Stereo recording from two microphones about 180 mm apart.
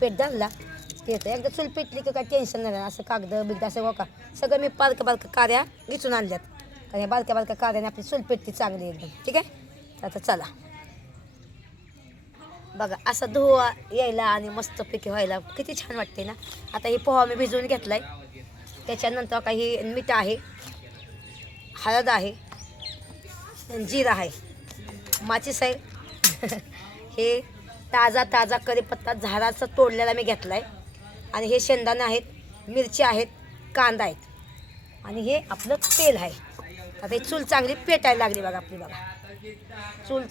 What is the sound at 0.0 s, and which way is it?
Speech, 15° right (ahead or behind).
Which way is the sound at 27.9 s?
10° left (ahead or behind).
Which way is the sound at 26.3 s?
5° right (ahead or behind).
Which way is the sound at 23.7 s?
Centre (ahead or behind).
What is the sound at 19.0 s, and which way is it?
A woman's voice, 5° right (ahead or behind).